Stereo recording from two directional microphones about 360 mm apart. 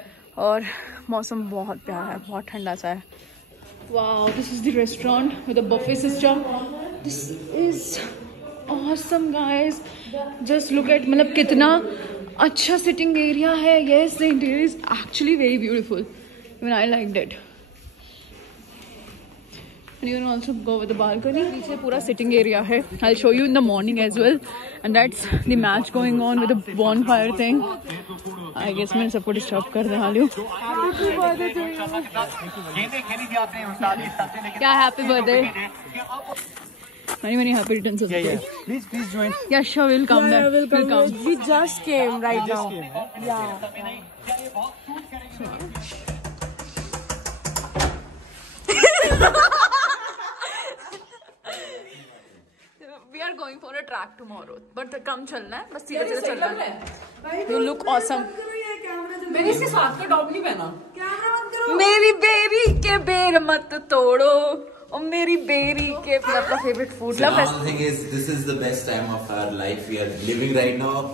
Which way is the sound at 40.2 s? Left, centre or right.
Centre.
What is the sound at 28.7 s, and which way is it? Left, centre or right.
A man's voice, centre.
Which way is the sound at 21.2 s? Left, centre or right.
Centre.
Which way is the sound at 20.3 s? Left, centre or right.
Centre.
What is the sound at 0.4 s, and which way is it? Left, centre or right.
Speech, centre.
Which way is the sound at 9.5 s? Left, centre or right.
Centre.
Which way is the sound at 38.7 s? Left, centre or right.
Centre.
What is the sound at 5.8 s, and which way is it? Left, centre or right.
A woman's voice, centre.